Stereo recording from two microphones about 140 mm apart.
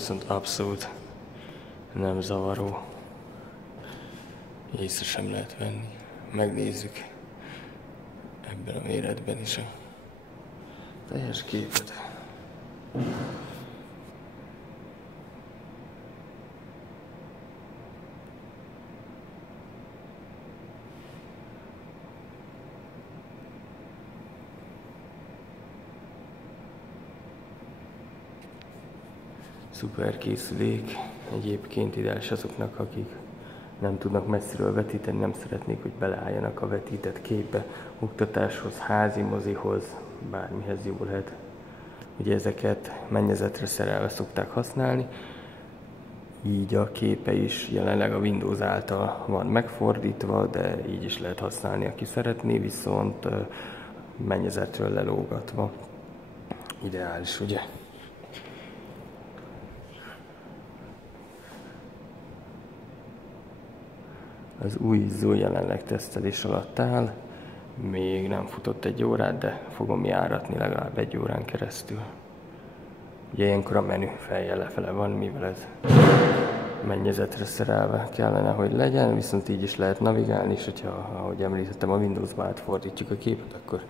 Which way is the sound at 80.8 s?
15° left (ahead or behind).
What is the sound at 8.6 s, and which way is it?
Speech, 90° left.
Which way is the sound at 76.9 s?
15° left (ahead or behind).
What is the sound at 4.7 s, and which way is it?
Speech, 90° left.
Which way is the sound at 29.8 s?
10° left (ahead or behind).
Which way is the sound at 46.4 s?
20° left (ahead or behind).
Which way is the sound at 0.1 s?
20° left (ahead or behind).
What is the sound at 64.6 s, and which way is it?
Speech, 20° left (ahead or behind).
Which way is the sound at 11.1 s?
30° left (ahead or behind).